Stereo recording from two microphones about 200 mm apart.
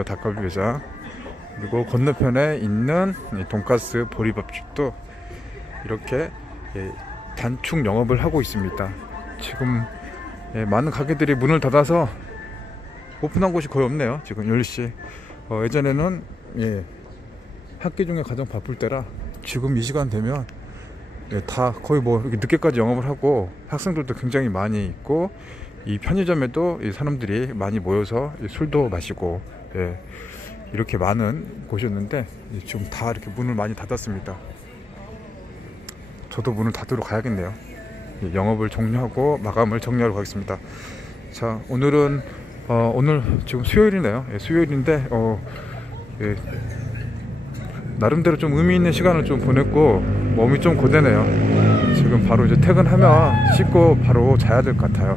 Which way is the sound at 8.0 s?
15° left (ahead or behind).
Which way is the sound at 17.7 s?
30° left (ahead or behind).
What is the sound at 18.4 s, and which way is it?
Speech, 25° left (ahead or behind).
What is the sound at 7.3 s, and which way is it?
Speech, centre (ahead or behind).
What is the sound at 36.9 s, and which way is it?
Speech, centre (ahead or behind).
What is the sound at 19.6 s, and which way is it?
Speech, 20° right (ahead or behind).